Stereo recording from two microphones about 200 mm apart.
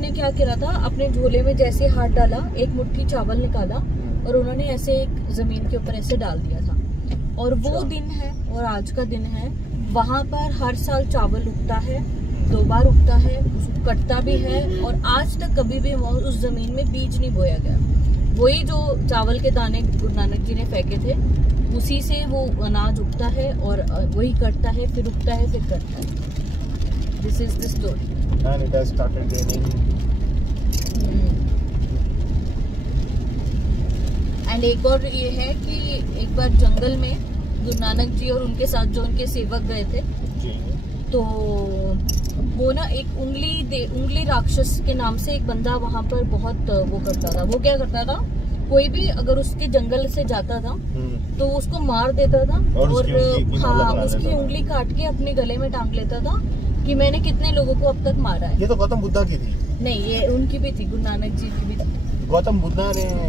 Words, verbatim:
ने क्या करा था, अपने झोले में जैसे हाथ डाला, एक मुट्ठी चावल निकाला और उन्होंने ऐसे एक जमीन के ऊपर ऐसे डाल दिया था। और वो दिन है और आज का दिन है, वहाँ पर हर साल चावल उगता है, दो बार उगता है, उसको कटता भी है और आज तक कभी भी उस जमीन में बीज नहीं बोया गया। वही जो चावल के दाने गुरु नानक जी ने फेंके थे, उसी से वो अनाज उगता है और वही कटता है, फिर उगता है, फिर कटता है। This is the story. And it has started raining. hmm. And एक और ये है कि एक बार जंगल में गुरु नानक जी और उनके साथ जो उनके सेवक गए थे जी। तो वो ना एक उंगली दे उंगली राक्षस के नाम से एक बंदा वहाँ पर बहुत वो करता था। वो क्या करता था, कोई भी अगर उसके जंगल से जाता था तो उसको मार देता था और, और हाँ उसकी उंगली काट के अपने गले में टांग लेता था कि मैंने कितने लोगों को अब तक मारा है। ये तो गौतम बुद्धा की थी। नहीं, ये उनकी भी थी, गुरु नानक जी की भी थी। गौतम बुद्धा ने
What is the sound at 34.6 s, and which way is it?
Speech, 20° left (ahead or behind).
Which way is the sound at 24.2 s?
15° left (ahead or behind).